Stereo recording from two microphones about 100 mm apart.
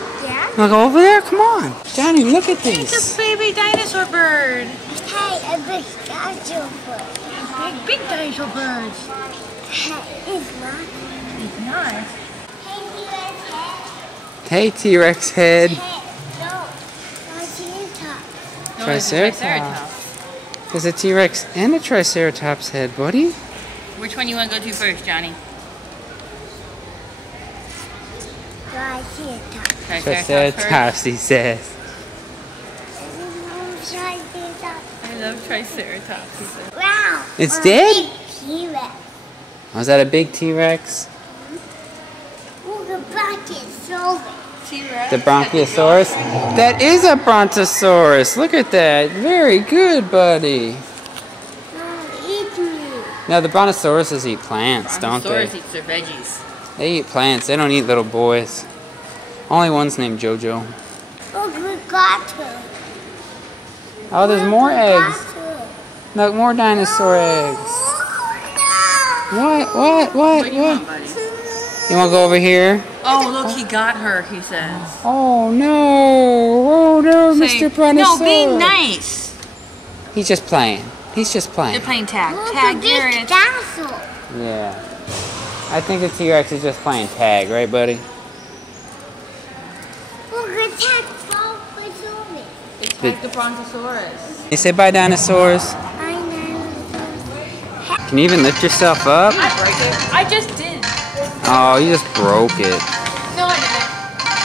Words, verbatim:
Yeah? Wanna go over there? Come on. Johnny, look at this. It's a baby dinosaur bird. Hey, a big dinosaur bird. Big, big dinosaur birds. It's not. It's not. Hey, T-Rex head. Hey, no. Triceratops. No, Triceratops. Triceratops. There's a T-Rex and a Triceratops head, buddy. Which one you want to go to first, Johnny? Triceratops. Triceratops, he says. I love Triceratops, he says. Wow. It's or dead? T-Rex. Was that a big T-Rex? Look at Brontosaurus. The Brontosaurus? That is a Brontosaurus. Look at that. Very good, buddy. No, eat me. Now the Brontosauruses eat plants, don't they? Brontosaurus eats their veggies. They eat plants. They don't eat little boys. Only one's named Jojo. Look, we got to. Oh, there's more eggs. Look, more dinosaur eggs. What? What? What? What? You want, buddy? You want to go over here? Oh, look, he got her, he says. Oh, no. Oh, no, Say, Mister Brontosaurus. No, be nice. He's just playing. He's just playing. They're playing tag. Look, tag, Garrett. Yeah. I think the T-Rex is just playing tag, right, buddy? Look, at tag Brontosaurus. It's tag the Brontosaurus. You say bye, dinosaurs. Bye, dinosaurs. Can you even lift yourself up? I broke it. I just did. Oh, you just broke it. No, I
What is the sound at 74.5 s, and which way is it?
Speech, 15° left (ahead or behind).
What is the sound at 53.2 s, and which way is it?
Speech, centre (ahead or behind).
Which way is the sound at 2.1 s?
15° left (ahead or behind).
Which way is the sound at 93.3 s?
35° left (ahead or behind).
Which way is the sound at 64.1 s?
10° right (ahead or behind).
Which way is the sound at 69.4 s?
Centre (ahead or behind).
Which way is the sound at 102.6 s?
5° right (ahead or behind).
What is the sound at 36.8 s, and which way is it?
Speech, 10° right (ahead or behind).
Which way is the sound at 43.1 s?
5° left (ahead or behind).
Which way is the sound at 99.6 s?
5° right (ahead or behind).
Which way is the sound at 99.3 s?
Centre (ahead or behind).